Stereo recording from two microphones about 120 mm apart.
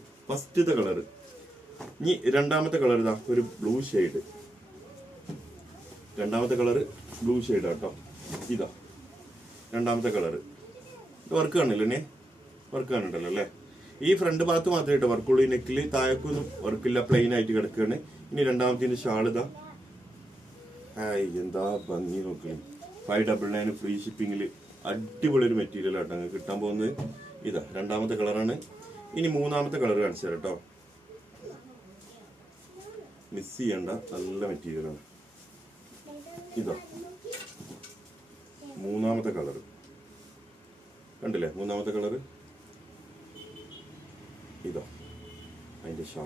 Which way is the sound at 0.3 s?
25° right (ahead or behind).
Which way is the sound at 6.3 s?
5° right (ahead or behind).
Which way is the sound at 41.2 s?
15° right (ahead or behind).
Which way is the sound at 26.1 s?
5° right (ahead or behind).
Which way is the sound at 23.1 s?
15° right (ahead or behind).